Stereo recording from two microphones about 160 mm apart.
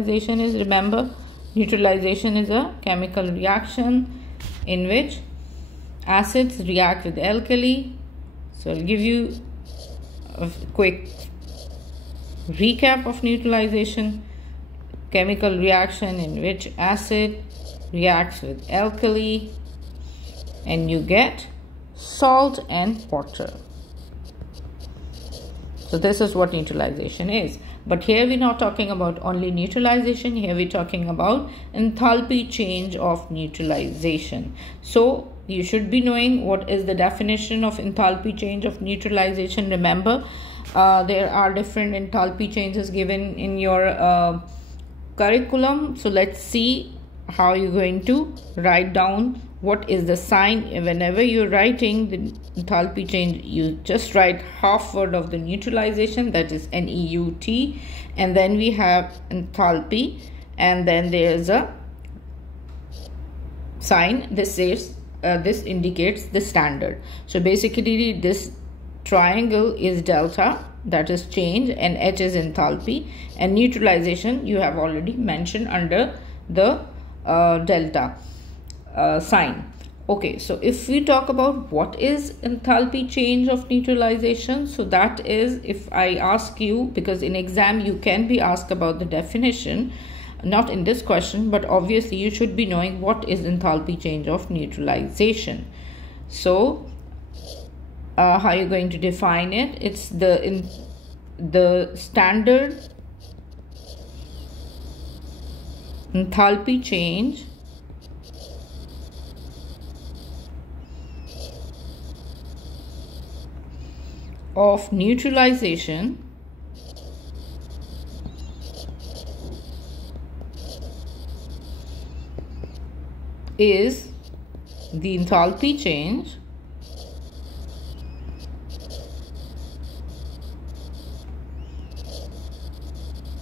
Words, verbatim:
is, remember, neutralization is a chemical reaction in which acids react with alkali. So I'll give you a quick recap of neutralization. Chemical reaction in which acid reacts with alkali and you get salt and water. So this is what neutralization is. But here we're not talking about only neutralization. Here we're talking about enthalpy change of neutralization. So you should be knowing what is the definition of enthalpy change of neutralization. Remember, uh, there are different enthalpy changes given in your uh, curriculum. So let's see how you're going to write down what is the sign. Whenever you're writing the enthalpy change, you just write half word of the neutralization, that is N E U T, and then we have enthalpy, and then there's a sign. This says uh, this indicates the standard. So basically this triangle is delta, that is change, and H is enthalpy, and neutralization you have already mentioned under the uh, delta Uh, sign. Okay, so if we talk about what is enthalpy change of neutralization, so that is, if I ask you, because in exam you can be asked about the definition, not in this question, but obviously you should be knowing what is enthalpy change of neutralization. So uh, how are you going to define it? It's the in the standard enthalpy change of neutralization is the enthalpy change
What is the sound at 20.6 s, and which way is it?
A woman's voice, 40° left (ahead or behind).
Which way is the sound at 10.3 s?
40° left (ahead or behind).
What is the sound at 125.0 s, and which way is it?
A woman's voice, 35° left (ahead or behind).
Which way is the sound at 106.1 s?
40° left (ahead or behind).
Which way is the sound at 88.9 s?
40° left (ahead or behind).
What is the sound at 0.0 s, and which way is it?
A woman's voice, 30° left (ahead or behind).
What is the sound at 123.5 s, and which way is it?
A woman's voice, 35° left (ahead or behind).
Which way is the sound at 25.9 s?
25° left (ahead or behind).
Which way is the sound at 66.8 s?
35° left (ahead or behind).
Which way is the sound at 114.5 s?
40° left (ahead or behind).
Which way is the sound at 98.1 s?
40° left (ahead or behind).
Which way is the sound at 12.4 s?
40° left (ahead or behind).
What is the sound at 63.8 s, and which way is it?
A woman's voice, 40° left (ahead or behind).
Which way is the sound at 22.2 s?
25° left (ahead or behind).